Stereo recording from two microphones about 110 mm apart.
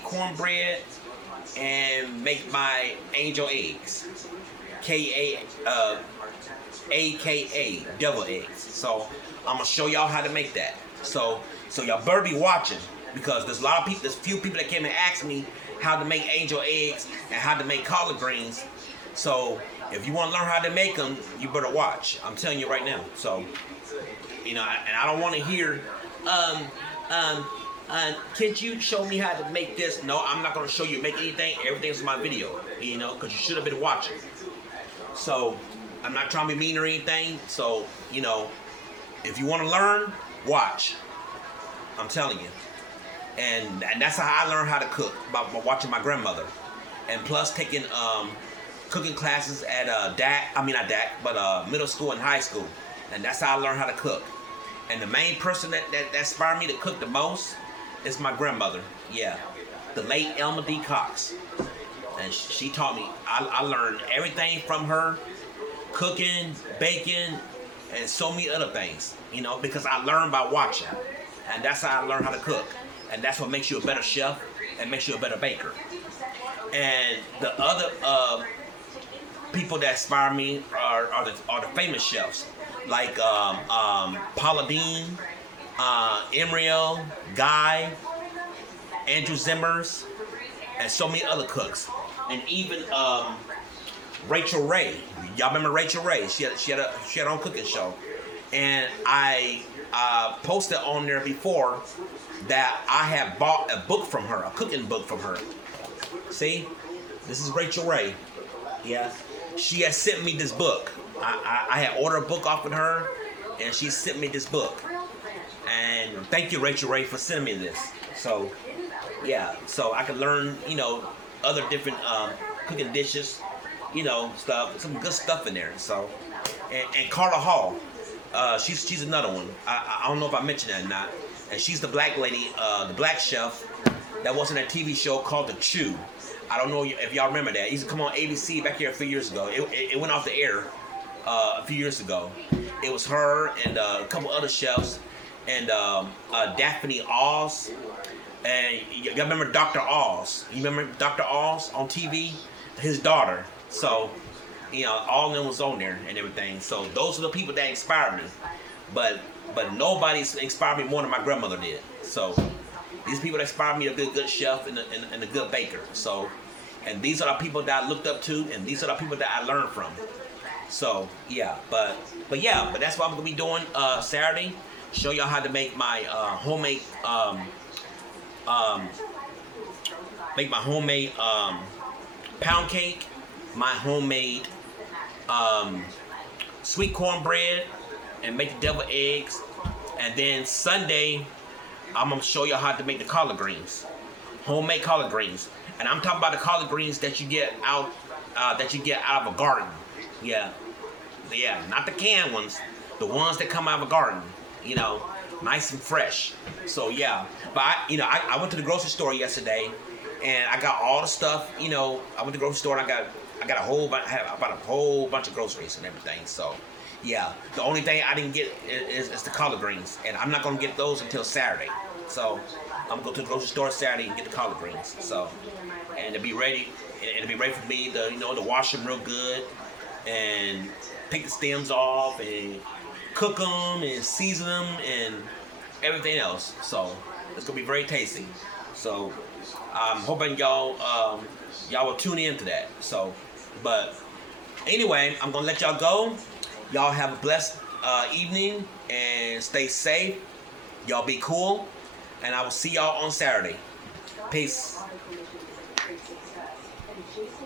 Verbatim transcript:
cornbread and make my angel eggs. K A uh, A K A devil eggs. So I'm gonna show y'all how to make that. So so y'all better be watching, because there's a lot of people, there's a few people that came and asked me how to make angel eggs and how to make collard greens. So if you want to learn how to make them, you better watch. I'm telling you right now. So, you know, and I don't want to hear, um, um, uh, can't you show me how to make this? No, I'm not going to show you make anything. Everything's in my video, you know, because you should have been watching. So I'm not trying to be mean or anything. So, you know, if you want to learn, watch. I'm telling you. And, and that's how I learned how to cook, by, by watching my grandmother. And plus taking um, cooking classes at uh, D A C, I mean not D A C, but uh, middle school and high school. And that's how I learned how to cook. And the main person that, that, that inspired me to cook the most is my grandmother. Yeah, the late Elma D. Cox. And she taught me, I, I learned everything from her, cooking, baking, and so many other things, you know, because I learned by watching. And that's how I learned how to cook. And that's what makes you a better chef and makes you a better baker. And the other uh, people that inspire me are, are, the, are the famous chefs, like um, um, Paula Deen, uh, Emriel, Guy, Andrew Zimmers, and so many other cooks. And even um, Rachel Ray. Y'all remember Rachel Ray? She had, she had, a, she had her own cooking show. And I uh, posted on there before that I have bought a book from her, a cooking book from her. See? This is Rachel Ray. Yeah. She has sent me this book. I, I, I had ordered a book off of her, and she sent me this book. And thank you, Rachel Ray, for sending me this. So, yeah. So I can learn, you know, other different um, cooking dishes, you know, stuff. Some good stuff in there. So, and, and Carla Hall. Uh, she's she's another one. I, I don't know if I mentioned that or not. And she's the black lady, uh, the black chef that was in a T V show called The Chew. I don't know if y'all remember that. It used to come on A B C back here a few years ago. It, it, it went off the air uh, a few years ago. It was her and uh, a couple other chefs, and um, uh, Daphne Oz. And y'all remember Doctor Oz? You remember Doctor Oz on T V? His daughter. So, you know, all of them was on there and everything. So those are the people that inspired me. But but nobody inspired me more than my grandmother did. So these people that inspired me to be a good chef and a, and, and a good baker. So, and these are the people that I looked up to, and these are the people that I learned from. So yeah, but but yeah, but that's what I'm gonna be doing uh, Saturday. Show y'all how to make my uh, homemade um, um, make my homemade um, pound cake, my homemade um, sweet cornbread, and make the devil eggs. And then Sunday, I'm gonna show y'all how to make the collard greens, homemade collard greens. And I'm talking about the collard greens that you get out, uh, that you get out of a garden. Yeah, yeah, not the canned ones, the ones that come out of a garden. You know, nice and fresh. So yeah, but I, you know, I, I went to the grocery store yesterday, and I got all the stuff. You know, I went to the grocery store and I got, I got a whole, I have about a whole bunch of groceries and everything. So. Yeah, the only thing I didn't get is, is the collard greens, and I'm not gonna get those until Saturday. So I'm gonna go to the grocery store Saturday and get the collard greens. So, and it'll be ready. It'll be ready for me to, you know, to wash them real good and take the stems off and cook them and season them and everything else. So it's gonna be very tasty. So I'm hoping y'all um, y'all will tune in to that. So, but anyway, I'm gonna let y'all go. Y'all have a blessed uh, evening and stay safe. Y'all be cool. And I will see y'all on Saturday. Peace.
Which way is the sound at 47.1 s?
25° left (ahead or behind).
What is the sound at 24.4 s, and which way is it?
Speech, 15° left (ahead or behind).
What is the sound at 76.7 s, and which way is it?
Speech, 20° left (ahead or behind).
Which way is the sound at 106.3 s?
25° left (ahead or behind).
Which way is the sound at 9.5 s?
20° left (ahead or behind).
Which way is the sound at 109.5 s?
25° left (ahead or behind).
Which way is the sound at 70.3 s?
15° left (ahead or behind).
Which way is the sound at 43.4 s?
20° left (ahead or behind).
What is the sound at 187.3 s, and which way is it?
A man's voice, 15° left (ahead or behind).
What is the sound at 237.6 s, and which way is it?
A man's voice, 20° left (ahead or behind).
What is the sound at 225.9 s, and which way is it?
A man's voice, 15° left (ahead or behind).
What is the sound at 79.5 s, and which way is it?
Speech, 20° left (ahead or behind).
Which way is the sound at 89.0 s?
20° left (ahead or behind).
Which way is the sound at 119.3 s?
20° left (ahead or behind).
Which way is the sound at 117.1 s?
20° left (ahead or behind).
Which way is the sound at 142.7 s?
20° left (ahead or behind).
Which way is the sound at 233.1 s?
20° left (ahead or behind).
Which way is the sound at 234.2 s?
20° left (ahead or behind).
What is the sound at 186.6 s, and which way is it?
A man's voice, 15° left (ahead or behind).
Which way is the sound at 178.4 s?
15° left (ahead or behind).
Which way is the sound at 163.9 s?
20° left (ahead or behind).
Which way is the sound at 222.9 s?
20° left (ahead or behind).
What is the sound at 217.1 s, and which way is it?
A man's voice, 25° left (ahead or behind).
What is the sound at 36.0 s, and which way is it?
A man's voice, 20° left (ahead or behind).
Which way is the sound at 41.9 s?
20° left (ahead or behind).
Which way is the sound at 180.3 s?
15° left (ahead or behind).